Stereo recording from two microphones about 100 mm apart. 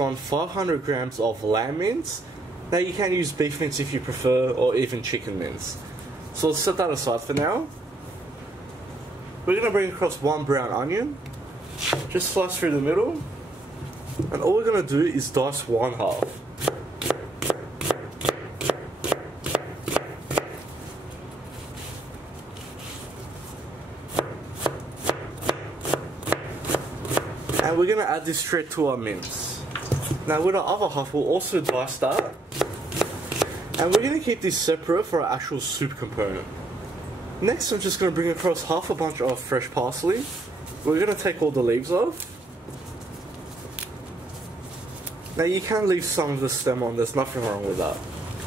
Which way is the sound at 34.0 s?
35° right (ahead or behind).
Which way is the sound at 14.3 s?
25° right (ahead or behind).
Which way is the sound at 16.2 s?
5° right (ahead or behind).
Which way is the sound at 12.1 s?
20° right (ahead or behind).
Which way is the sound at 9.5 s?
20° right (ahead or behind).